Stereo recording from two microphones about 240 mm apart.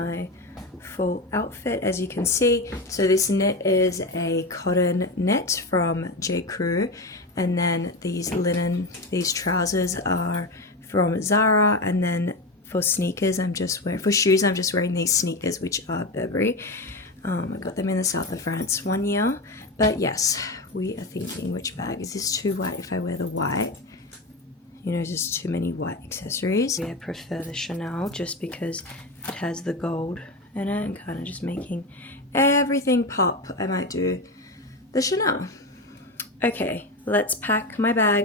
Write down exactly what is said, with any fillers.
My full outfit, as you can see. So this knit is a cotton knit from J. Crew, and then these linen, these trousers are from Zara, and then for sneakers I'm just wearing, for shoes I'm just wearing these sneakers which are Burberry. Um, I got them in the south of France one year. But yes, we are thinking, which bag? Is this too white if I wear the white? You know, just too many white accessories. Yeah, I prefer the Chanel just because it has the gold in it and kind of just making everything pop. I might do the Chanel. Okay, let's pack my bag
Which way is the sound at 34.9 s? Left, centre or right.
Centre.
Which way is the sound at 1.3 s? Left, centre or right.
Centre.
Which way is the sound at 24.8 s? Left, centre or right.
Centre.